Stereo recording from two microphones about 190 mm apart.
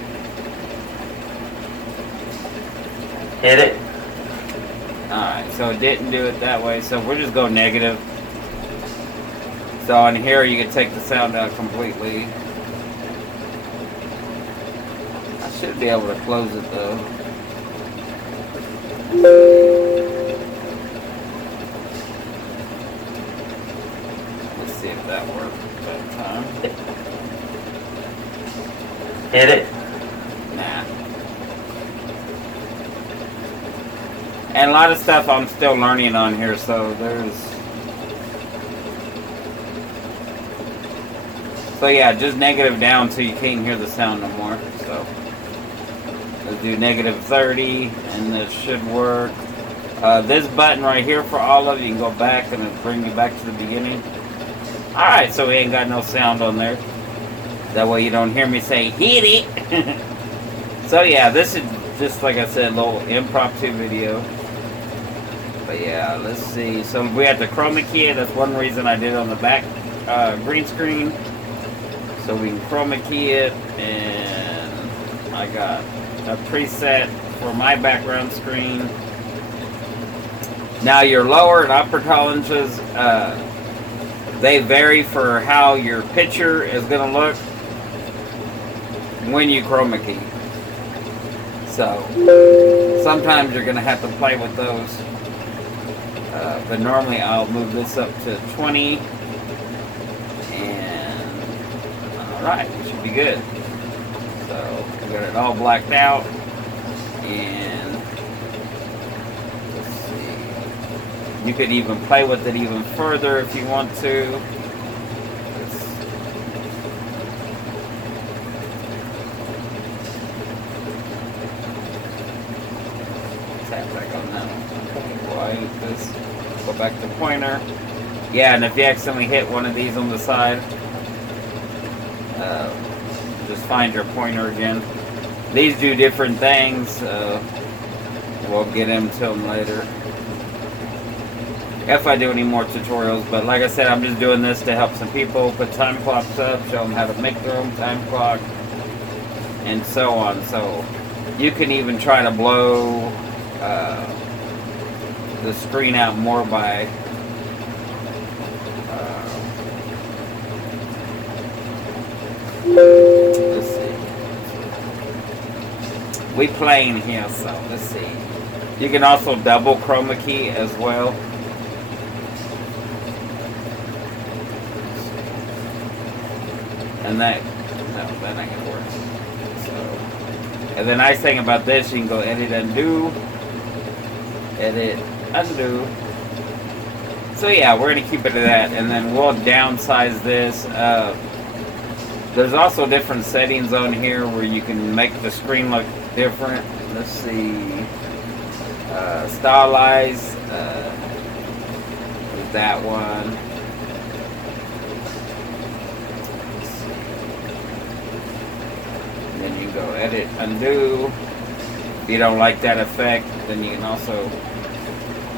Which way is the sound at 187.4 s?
15° left (ahead or behind).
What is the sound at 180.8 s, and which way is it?
Speech, 15° left (ahead or behind).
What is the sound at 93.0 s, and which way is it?
Speech, 15° left (ahead or behind).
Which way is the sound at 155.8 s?
15° left (ahead or behind).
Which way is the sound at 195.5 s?
15° left (ahead or behind).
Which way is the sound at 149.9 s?
15° left (ahead or behind).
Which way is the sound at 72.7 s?
15° left (ahead or behind).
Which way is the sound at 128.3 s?
15° left (ahead or behind).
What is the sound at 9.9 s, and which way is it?
Speech, 15° left (ahead or behind).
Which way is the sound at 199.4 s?
15° left (ahead or behind).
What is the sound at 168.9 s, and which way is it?
Speech, 15° left (ahead or behind).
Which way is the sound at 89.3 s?
10° left (ahead or behind).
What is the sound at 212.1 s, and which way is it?
Speech, 15° left (ahead or behind).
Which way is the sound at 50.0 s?
15° left (ahead or behind).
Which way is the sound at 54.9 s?
15° left (ahead or behind).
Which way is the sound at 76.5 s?
15° left (ahead or behind).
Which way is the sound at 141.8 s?
15° left (ahead or behind).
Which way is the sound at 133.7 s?
15° left (ahead or behind).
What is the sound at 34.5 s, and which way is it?
A man's voice, 15° left (ahead or behind).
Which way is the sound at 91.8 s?
15° left (ahead or behind).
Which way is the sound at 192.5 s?
15° left (ahead or behind).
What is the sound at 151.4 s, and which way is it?
Speech, 15° left (ahead or behind).